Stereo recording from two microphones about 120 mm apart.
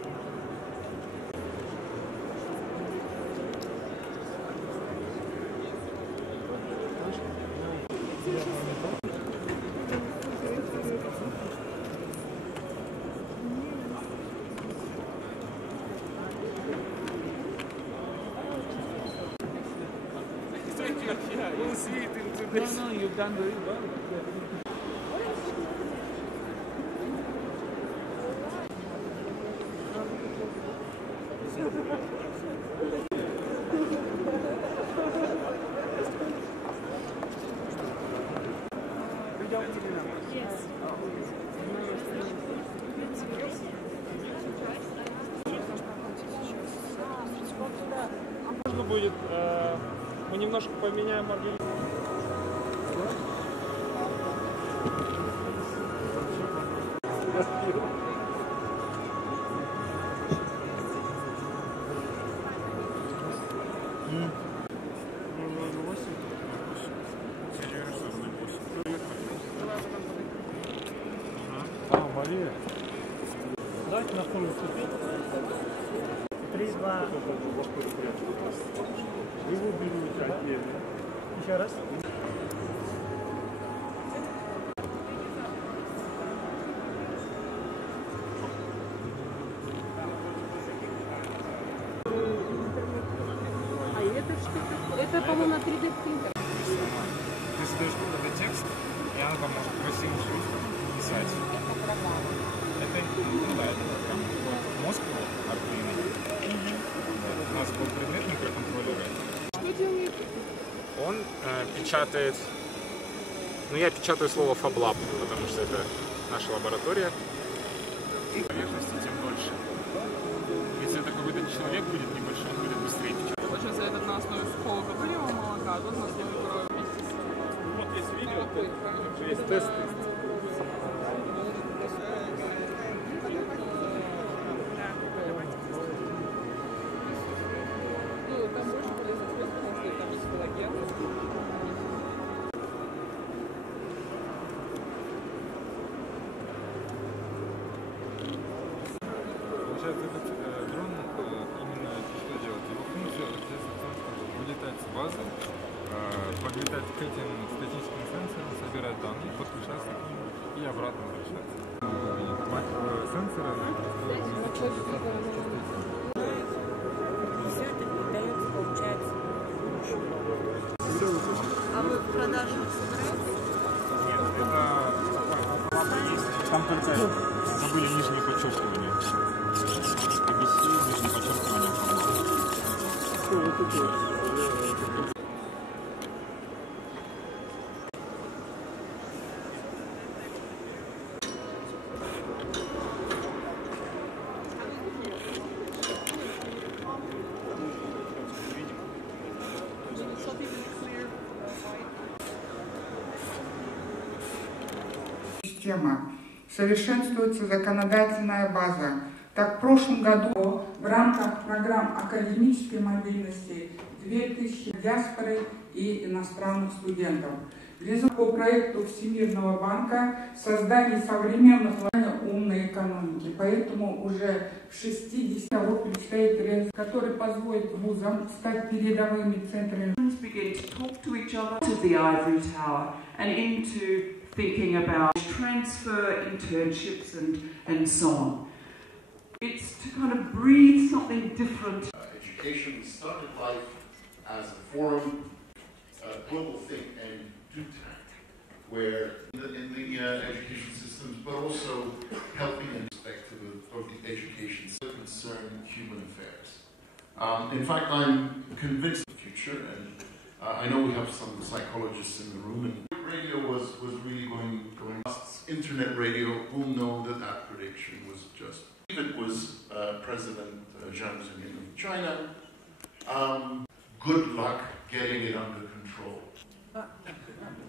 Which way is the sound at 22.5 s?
10° right (ahead or behind).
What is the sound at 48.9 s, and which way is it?
Speech, 45° right (ahead or behind).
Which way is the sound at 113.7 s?
5° right (ahead or behind).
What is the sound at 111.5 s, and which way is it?
Speech, centre (ahead or behind).